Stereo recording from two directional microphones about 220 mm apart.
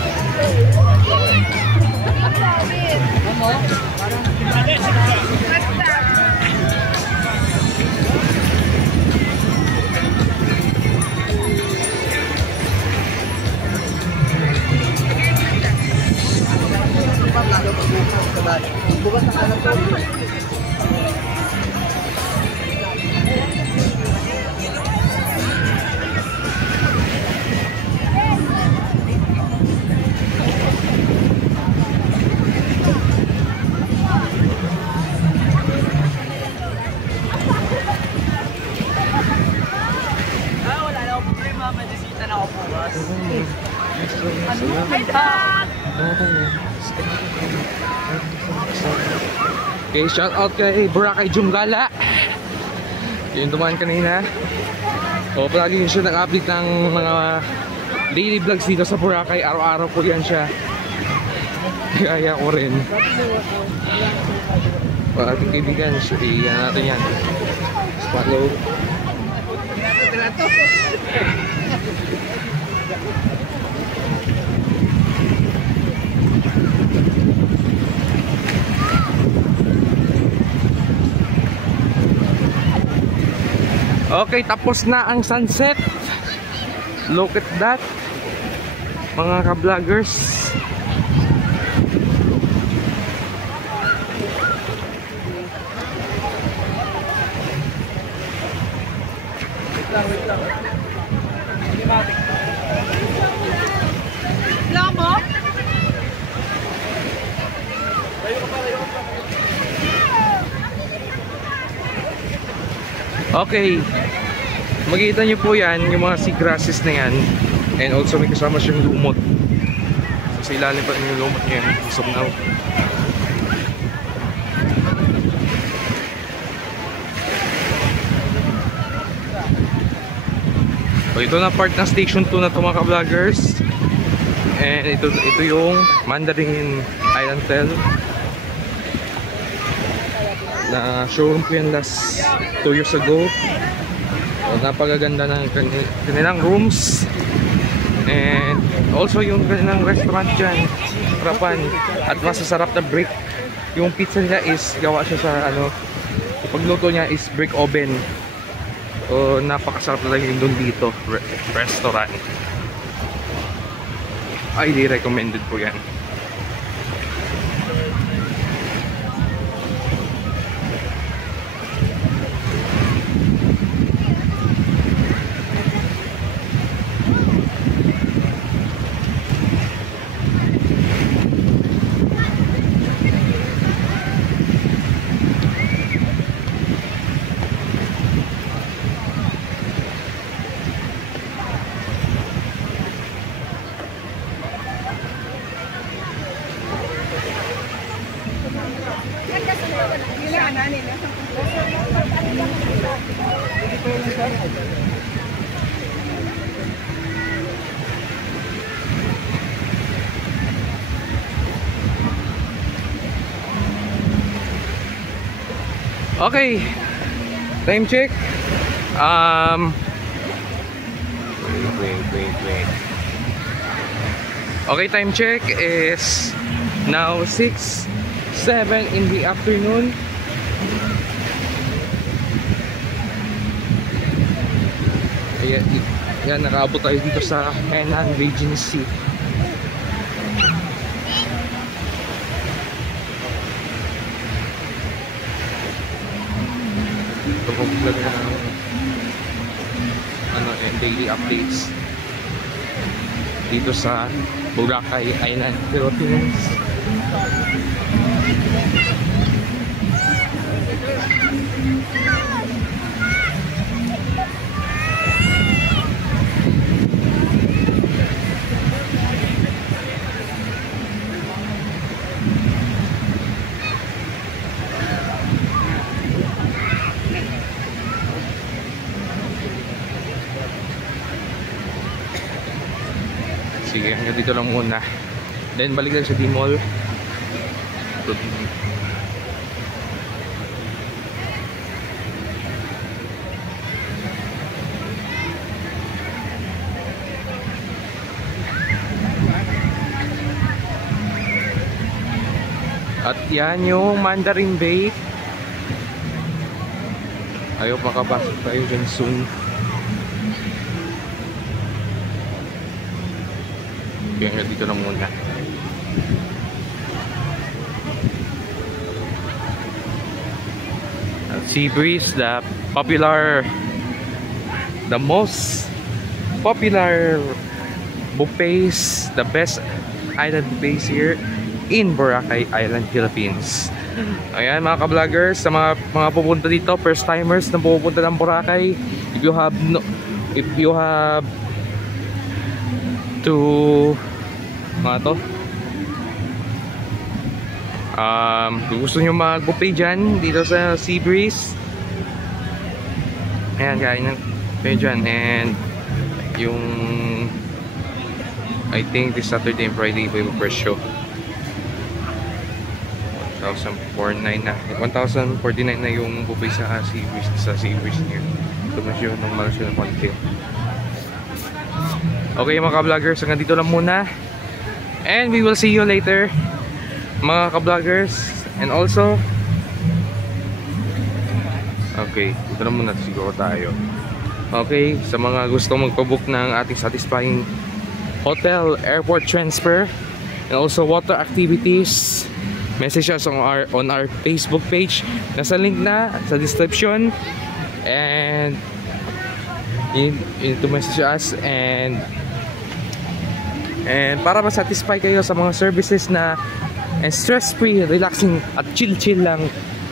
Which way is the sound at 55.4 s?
20° right (ahead or behind).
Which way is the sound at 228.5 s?
20° right (ahead or behind).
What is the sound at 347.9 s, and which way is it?
Speech, 5° right (ahead or behind).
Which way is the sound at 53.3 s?
15° right (ahead or behind).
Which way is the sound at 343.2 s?
5° right (ahead or behind).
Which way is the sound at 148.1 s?
5° left (ahead or behind).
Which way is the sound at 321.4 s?
10° right (ahead or behind).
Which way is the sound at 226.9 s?
10° right (ahead or behind).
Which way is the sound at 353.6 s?
10° right (ahead or behind).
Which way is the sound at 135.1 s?
35° right (ahead or behind).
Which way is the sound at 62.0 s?
20° right (ahead or behind).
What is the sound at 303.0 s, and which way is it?
Speech, 15° right (ahead or behind).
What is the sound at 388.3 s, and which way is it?
Speech, 20° left (ahead or behind).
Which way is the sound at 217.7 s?
5° left (ahead or behind).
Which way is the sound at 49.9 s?
20° right (ahead or behind).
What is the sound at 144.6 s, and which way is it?
Speech, 20° right (ahead or behind).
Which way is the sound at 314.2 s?
15° right (ahead or behind).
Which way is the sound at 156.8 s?
10° right (ahead or behind).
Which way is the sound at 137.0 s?
5° right (ahead or behind).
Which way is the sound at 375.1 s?
Centre (ahead or behind).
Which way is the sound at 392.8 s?
35° left (ahead or behind).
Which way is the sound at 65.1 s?
15° right (ahead or behind).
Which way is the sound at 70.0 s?
40° right (ahead or behind).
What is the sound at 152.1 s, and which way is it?
A man's voice, centre (ahead or behind).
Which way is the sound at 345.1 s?
20° left (ahead or behind).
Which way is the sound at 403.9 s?
10° left (ahead or behind).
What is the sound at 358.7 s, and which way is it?
Speech, centre (ahead or behind).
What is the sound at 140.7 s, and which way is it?
Speech, 15° right (ahead or behind).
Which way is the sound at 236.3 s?
20° right (ahead or behind).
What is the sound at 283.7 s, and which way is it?
Speech, 15° right (ahead or behind).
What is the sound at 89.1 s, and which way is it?
Speech, 10° right (ahead or behind).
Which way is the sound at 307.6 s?
15° right (ahead or behind).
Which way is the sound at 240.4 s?
30° left (ahead or behind).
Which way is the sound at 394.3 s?
20° left (ahead or behind).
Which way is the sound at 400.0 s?
20° left (ahead or behind).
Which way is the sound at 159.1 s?
10° right (ahead or behind).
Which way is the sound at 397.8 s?
20° left (ahead or behind).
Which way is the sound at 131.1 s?
Centre (ahead or behind).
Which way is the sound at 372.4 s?
5° left (ahead or behind).